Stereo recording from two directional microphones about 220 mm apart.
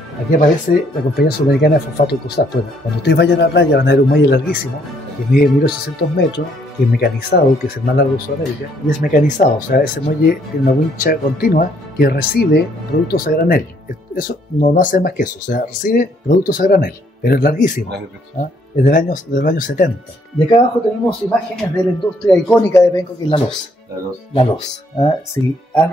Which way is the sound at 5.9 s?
50° left (ahead or behind).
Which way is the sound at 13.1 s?
40° left (ahead or behind).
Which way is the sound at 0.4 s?
40° left (ahead or behind).